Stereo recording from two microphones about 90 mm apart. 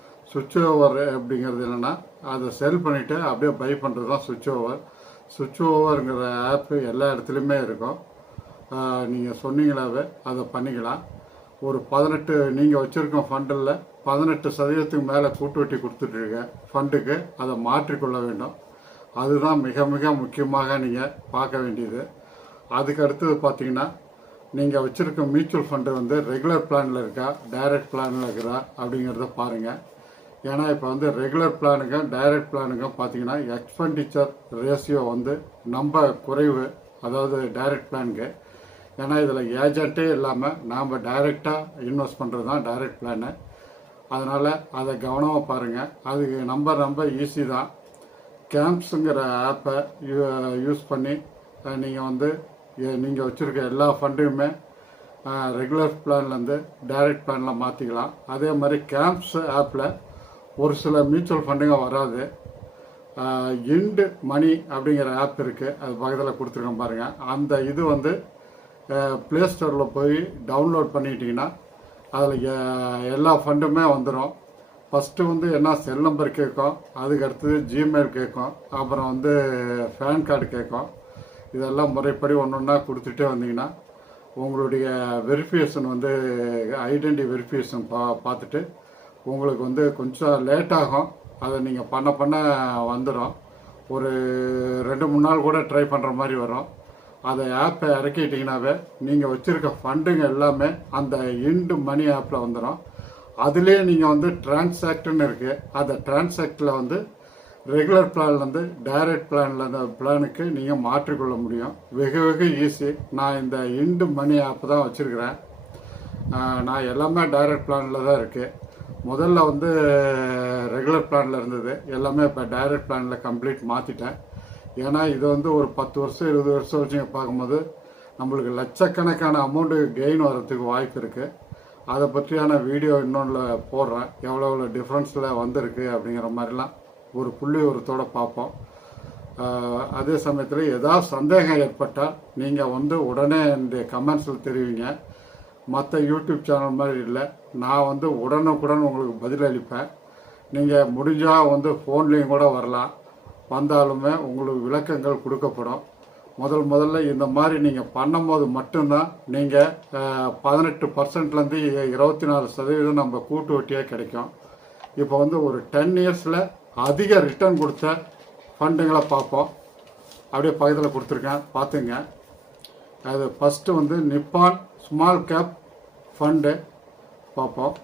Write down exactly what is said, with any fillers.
சுவிட்ச் ஓவர் அப்படிங்கிறது என்னென்னா அதை செல் பண்ணிவிட்டு அப்படியே பை பண்ணுறது தான் சுவிட்ச் ஓவர். சுவிட்ச் ஓவருங்கிற ஆப்பு எல்லா இடத்துலையுமே இருக்கும். நீங்கள் சொன்னீங்களாவே அதை பண்ணிக்கலாம். ஒரு பதினெட்டு நீங்கள் வச்சுருக்க ஃபண்டில் பதினெட்டு சதவீதத்துக்கு மேலே கூட்டு வட்டி கொடுத்துட்ருக்கேன் ஃபண்டுக்கு, அதை மாற்றிக்கொள்ள வேண்டும். அதுதான் மிக மிக முக்கியமாக நீங்கள் பார்க்க வேண்டியது. அதுக்கு அடுத்தது பார்த்தீங்கன்னா நீங்கள் வச்சுருக்க மியூச்சுவல் ஃபண்டு வந்து ரெகுலர் பிளானில் இருக்கா டைரக்ட் பிளானில் இருக்கிறா அப்படிங்கிறத பாருங்கள். ஏன்னா இப்போ வந்து ரெகுலர் பிளானுக்கும் டைரக்ட் பிளானுக்கும் பார்த்தீங்கன்னா எக்ஸ்பெண்டிச்சர் ரேஷியோ வந்து ரொம்ப குறைவு, அதாவது டைரக்ட் பிளானுக்கு. ஏன்னா இதில் ஏஜென்ட்டே இல்லாமல் நாம் டைரெக்டாக இன்வெஸ்ட் பண்ணுறது தான் டைரக்ட் பிளானு. அதனால் அதை கவனமாக பாருங்கள். அதுக்கு நம்பர் ரொம்ப ஈஸி தான். கேம்ப்ஸுங்கிற ஆப்பை யூ யூஸ் பண்ணி நீங்கள் வந்து நீங்கள் வச்சுருக்க எல்லா ஃபண்டையுமே ரெகுலர் பிளான்லேருந்து டைரக்ட் பிளானில் மாற்றிக்கலாம். அதே மாதிரி கேம்ப்ஸ் ஆப்பில் ஒரு சில மியூச்சுவல் ஃபண்டுங்க வராது. இண்டு மணி அப்படிங்கிற ஆப் இருக்குது, அது பக்கத்தில் கொடுத்துருக்கோம் பாருங்கள். அந்த இது வந்து ப்ளே ஸ்டோரில் போய் டவுன்லோட் பண்ணிட்டீங்கன்னா அதில் எல்லா ஃபண்டுமே வந்துடும். ஃபஸ்ட்டு வந்து என்ன செல் நம்பர் கேட்கும், அதுக்கு அடுத்தது ஜிமெயில் கேட்கும், அப்புறம் வந்து பேன் கார்டு கேட்கும். இதெல்லாம் முறைப்படி ஒன்று ஒன்றா கொடுத்துட்டே வந்தீங்கன்னா உங்களுடைய வெரிஃபிகேஷன் வந்து ஐடென்டி வெரிஃபிகேஷன் பா பார்த்துட்டு உங்களுக்கு வந்து கொஞ்சம் லேட் ஆகும். அதை நீங்கள் பண்ண பண்ண வந்துடும். ஒரு ரெண்டு மூணு நாள் கூட ட்ரை பண்ணுற மாதிரி வரும். அதை ஆப்பை இறக்கிட்டிங்கனாவே நீங்கள் வச்சுருக்க ஃபண்டுங்க எல்லாமே அந்த இண்டு மணி ஆப்பில் வந்துடும். அதுலேயே நீங்கள் வந்து டிரான்சாக்ட்னு இருக்குது, அந்த டிரான்சாக்டில் வந்து ரெகுலர் பிளான்லேருந்து டைரக்ட் பிளான்லேருந்து பிளானுக்கு நீங்கள் மாற்றிக்கொள்ள முடியும். வெகு வெகு ஈஸி. நான் இந்த இண்டு மணி ஆப் தான் வச்சுருக்கிறேன். நான் எல்லாமே டைரக்ட் பிளானில் தான் இருக்குது. முதல்ல வந்து ரெகுலர் பிளானில் இருந்தது, எல்லாமே இப்போ டைரக்ட் பிளானில் கம்ப்ளீட் மாற்றிட்டேன். ஏன்னா இது வந்து ஒரு பத்து வருஷம் இருபது வருஷம் வச்சு பார்க்கும்போது நம்மளுக்கு லட்சக்கணக்கான அமௌண்ட்டு கெயின் வர்றதுக்கு வாய்ப்பு இருக்குது. அதை பற்றியான வீடியோ இன்னொன்றில் போடுறேன். எவ்வளோ எவ்வளோ டிஃப்ரென்ஸில் வந்திருக்கு அப்படிங்கிற மாதிரிலாம் ஒரு புள்ளி ஒருத்தோடு பார்ப்போம். அதே சமயத்தில் ஏதாவது சந்தேகம் ஏற்பட்டால் நீங்கள் வந்து உடனே இந்த கமெண்ட்ஸில் தெரிவிங்க. மற்ற யூடியூப் சேனல் மாதிரி இல்லை, நான் வந்து உடனுக்குடன் உங்களுக்கு பதில் அளிப்பேன். நீங்கள் முடிஞ்சால் வந்து ஃபோன்லேயும் கூட வரலாம், வந்தாலுமே உங்களுக்கு விளக்கங்கள் கொடுக்கப்படும். முதல் முதல்ல இந்த மாதிரி நீங்கள் பண்ணும்போது மட்டும்தான் நீங்கள் பதினெட்டு பர்சன்ட்லேருந்து இருபத்தி நாலு சதவீதம் நம்ம கூட்டு வட்டியாக கிடைக்கும். இப்போ வந்து ஒரு டென் இயர்ஸில் அதிக ரிட்டர்ன் கொடுத்த ஃபண்டுங்களை பார்ப்போம். அப்படியே பக்கத்தில் கொடுத்துருக்கேன், பார்த்துங்க. அது ஃபஸ்ட்டு வந்து நிப்பான் ஸ்மால் கேப் ஃபண்டு பார்ப்போம்.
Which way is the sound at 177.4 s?
20° left (ahead or behind).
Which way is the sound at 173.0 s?
20° left (ahead or behind).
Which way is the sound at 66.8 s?
20° left (ahead or behind).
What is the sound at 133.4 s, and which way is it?
Speech, 20° left (ahead or behind).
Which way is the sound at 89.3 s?
20° left (ahead or behind).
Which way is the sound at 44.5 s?
20° left (ahead or behind).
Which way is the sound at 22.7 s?
20° left (ahead or behind).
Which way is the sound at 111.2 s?
20° left (ahead or behind).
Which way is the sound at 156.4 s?
20° left (ahead or behind).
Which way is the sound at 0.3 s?
20° left (ahead or behind).